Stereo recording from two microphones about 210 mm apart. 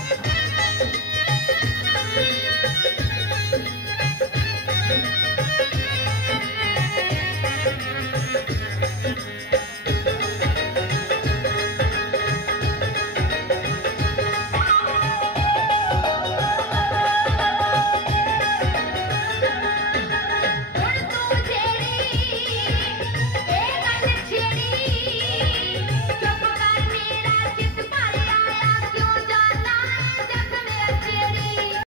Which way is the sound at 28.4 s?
50° left (ahead or behind).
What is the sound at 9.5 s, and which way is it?
Music, 50° left (ahead or behind).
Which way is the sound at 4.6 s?
45° left (ahead or behind).